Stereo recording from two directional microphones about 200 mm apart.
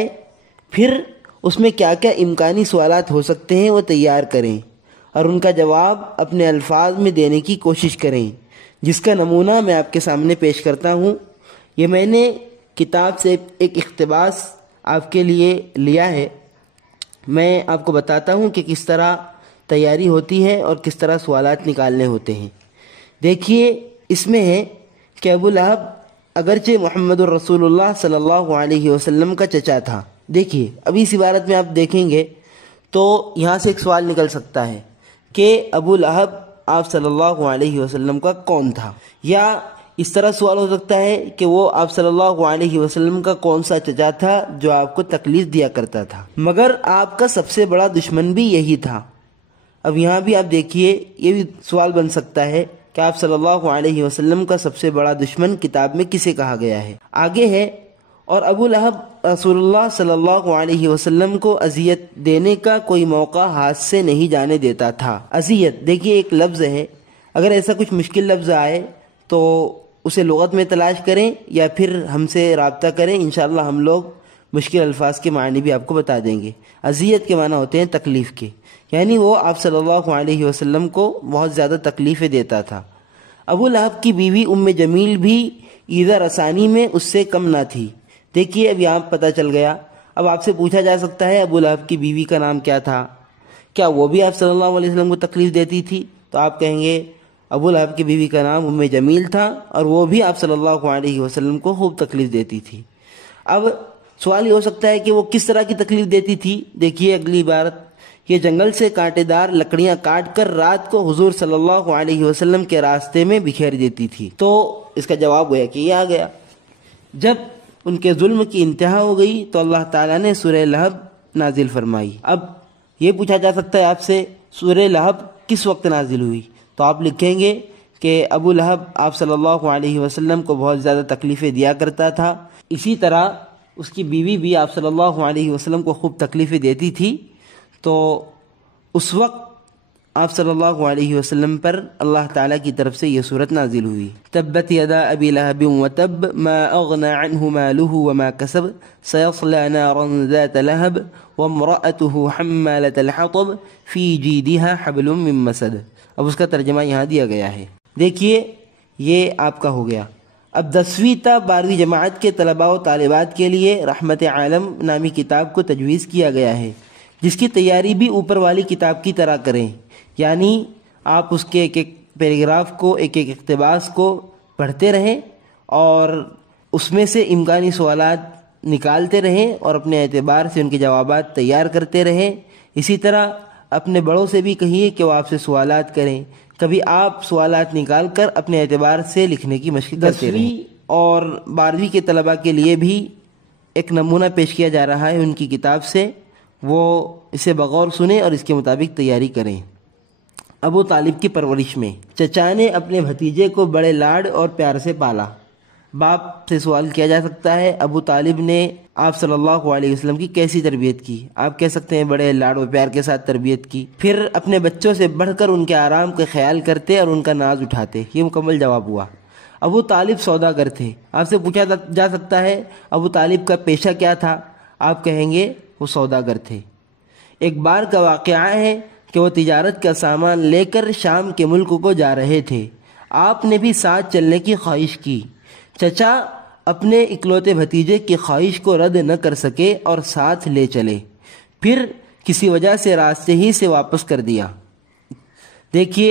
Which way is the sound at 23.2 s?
50° right (ahead or behind).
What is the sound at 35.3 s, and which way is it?
A man's voice, 30° right (ahead or behind).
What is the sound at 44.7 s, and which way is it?
A man's voice, 45° right (ahead or behind).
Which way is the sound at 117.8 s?
40° right (ahead or behind).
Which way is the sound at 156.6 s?
55° right (ahead or behind).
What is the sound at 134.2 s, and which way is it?
A man's voice, 30° right (ahead or behind).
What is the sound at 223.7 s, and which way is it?
Speech, 50° right (ahead or behind).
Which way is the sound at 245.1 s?
45° right (ahead or behind).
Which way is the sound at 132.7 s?
30° right (ahead or behind).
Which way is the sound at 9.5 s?
45° right (ahead or behind).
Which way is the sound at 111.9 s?
50° right (ahead or behind).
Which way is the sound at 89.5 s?
45° right (ahead or behind).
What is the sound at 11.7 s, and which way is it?
A man's voice, 55° right (ahead or behind).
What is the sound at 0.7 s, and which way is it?
Speech, 40° right (ahead or behind).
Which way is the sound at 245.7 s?
50° right (ahead or behind).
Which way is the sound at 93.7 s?
25° right (ahead or behind).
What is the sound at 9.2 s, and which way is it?
Speech, 30° right (ahead or behind).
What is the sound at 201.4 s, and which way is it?
A man's voice, 45° right (ahead or behind).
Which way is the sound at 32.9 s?
35° right (ahead or behind).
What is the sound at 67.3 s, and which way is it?
A man's voice, 45° right (ahead or behind).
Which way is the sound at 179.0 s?
50° right (ahead or behind).